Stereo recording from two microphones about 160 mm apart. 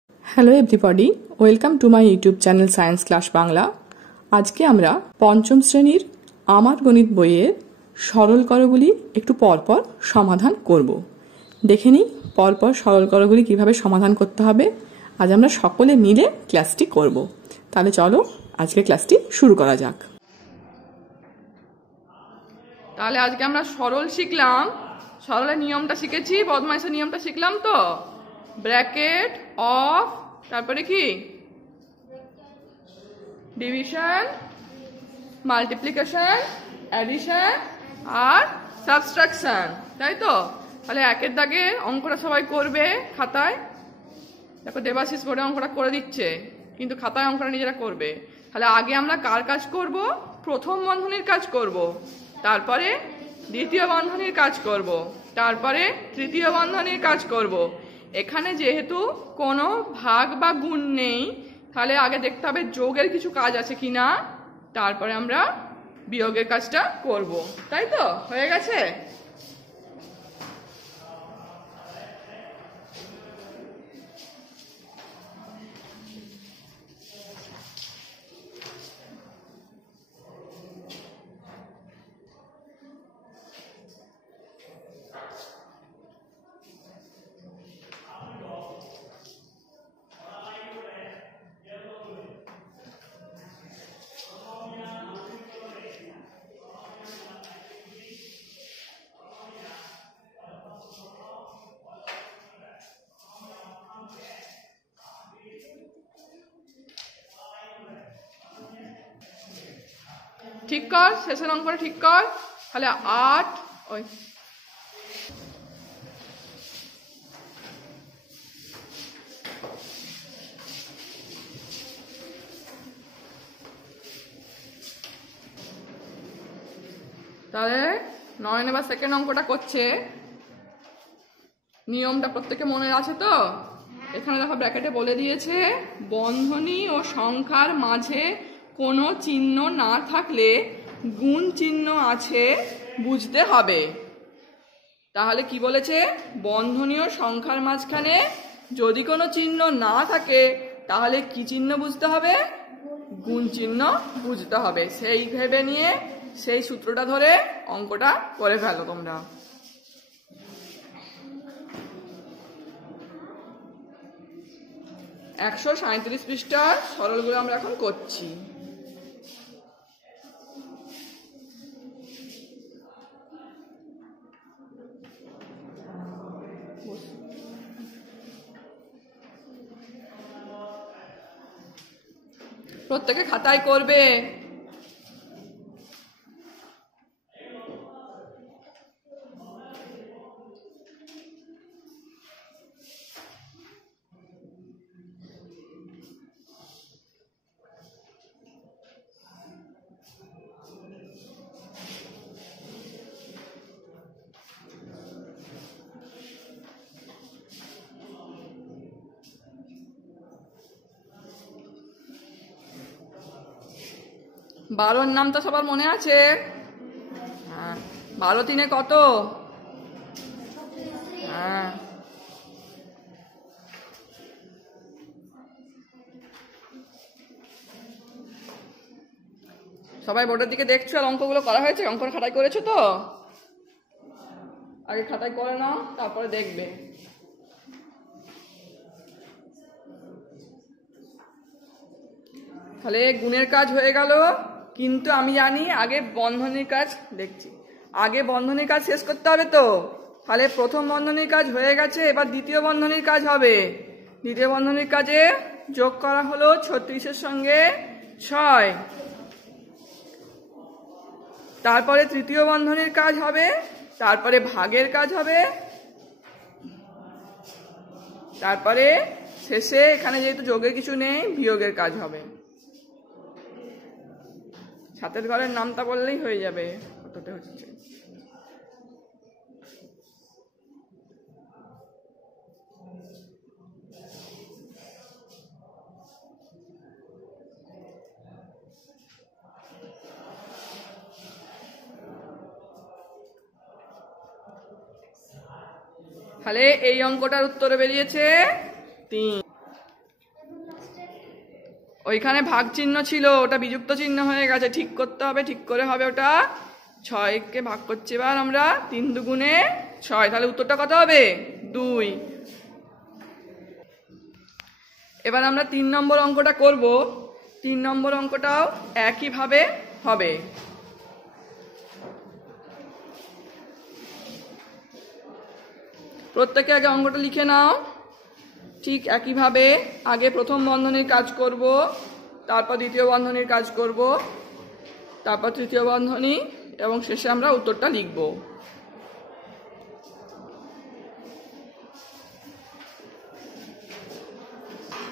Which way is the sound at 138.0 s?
40° left (ahead or behind).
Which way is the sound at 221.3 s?
20° left (ahead or behind).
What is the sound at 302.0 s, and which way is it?
Speech, 5° left (ahead or behind).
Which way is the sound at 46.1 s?
5° left (ahead or behind).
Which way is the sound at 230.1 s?
20° left (ahead or behind).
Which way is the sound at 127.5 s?
15° left (ahead or behind).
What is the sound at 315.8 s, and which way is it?
Speech, 20° left (ahead or behind).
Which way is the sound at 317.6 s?
15° left (ahead or behind).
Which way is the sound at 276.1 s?
10° left (ahead or behind).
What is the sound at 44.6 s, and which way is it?
A woman's voice, 10° left (ahead or behind).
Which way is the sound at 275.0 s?
15° left (ahead or behind).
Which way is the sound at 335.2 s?
25° left (ahead or behind).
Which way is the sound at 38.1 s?
10° left (ahead or behind).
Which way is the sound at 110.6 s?
5° left (ahead or behind).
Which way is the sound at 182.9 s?
30° left (ahead or behind).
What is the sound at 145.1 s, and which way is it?
A woman's voice, 30° left (ahead or behind).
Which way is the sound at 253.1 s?
20° left (ahead or behind).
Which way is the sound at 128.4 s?
15° left (ahead or behind).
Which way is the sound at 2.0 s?
40° right (ahead or behind).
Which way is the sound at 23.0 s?
5° left (ahead or behind).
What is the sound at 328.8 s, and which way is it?
A woman's voice, 30° left (ahead or behind).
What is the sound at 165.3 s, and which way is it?
A woman's voice, 35° left (ahead or behind).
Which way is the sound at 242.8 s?
30° left (ahead or behind).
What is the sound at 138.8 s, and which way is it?
A woman's voice, 45° left (ahead or behind).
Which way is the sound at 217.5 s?
25° left (ahead or behind).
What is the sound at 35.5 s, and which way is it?
A woman's voice, 5° left (ahead or behind).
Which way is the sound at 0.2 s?
50° right (ahead or behind).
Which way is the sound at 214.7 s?
25° left (ahead or behind).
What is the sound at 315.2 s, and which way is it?
A woman's voice, 10° left (ahead or behind).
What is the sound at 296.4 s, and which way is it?
Speech, 10° left (ahead or behind).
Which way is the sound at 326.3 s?
30° left (ahead or behind).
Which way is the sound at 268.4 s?
15° left (ahead or behind).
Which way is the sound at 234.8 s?
35° left (ahead or behind).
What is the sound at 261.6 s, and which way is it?
A man's voice, 15° left (ahead or behind).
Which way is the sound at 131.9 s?
25° left (ahead or behind).